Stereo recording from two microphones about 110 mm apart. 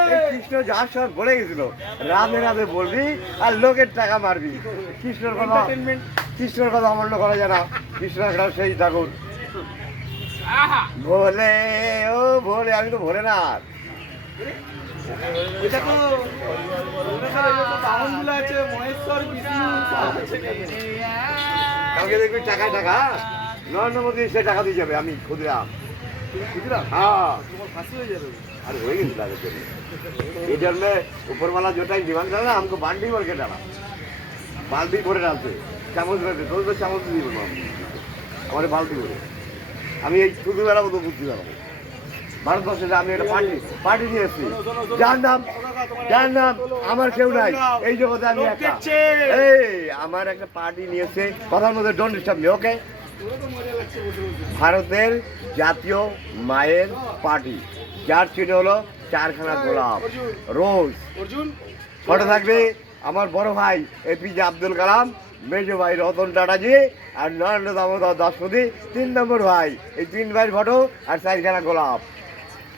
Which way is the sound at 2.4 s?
25° left (ahead or behind).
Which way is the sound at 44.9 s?
20° left (ahead or behind).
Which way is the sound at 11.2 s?
25° left (ahead or behind).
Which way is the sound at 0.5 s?
25° left (ahead or behind).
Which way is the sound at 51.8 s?
10° left (ahead or behind).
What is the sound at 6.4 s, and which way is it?
Speech, 25° left (ahead or behind).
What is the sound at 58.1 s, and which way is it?
A man's voice, 15° left (ahead or behind).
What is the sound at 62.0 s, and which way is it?
A man's voice, 15° left (ahead or behind).